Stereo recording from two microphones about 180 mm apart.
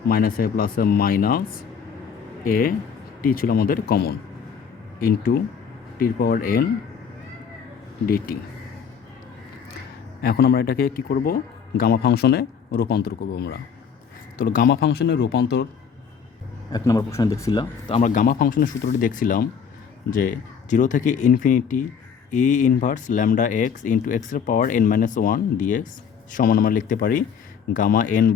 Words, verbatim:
Minus এ plus এ minus এ টি ছিল আমাদের common into টির পাওয়ার এন ডিটি। এখন আমরা এটাকে কি করব, গামা ফাংশনে রূপান্তর করব আমরা। তো গামা ফাংশনের রূপান্তর এক নম্বর প্রশ্নে দেখছিলাম। তো আমরা গামা ফাংশনের সূত্রটি দেখছিলাম যে জিরো থেকে ইনফিনিটি ই ইনভার্স ল্যামডা এক্স ইন্টু এক্সের পাওয়ার এন মাইনাস ওয়ান ডিএক্স সমান আমরা লিখতে পারি গামা এন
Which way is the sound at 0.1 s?
55° left (ahead or behind).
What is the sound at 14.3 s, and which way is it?
Speech, 50° left (ahead or behind).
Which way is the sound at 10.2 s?
60° left (ahead or behind).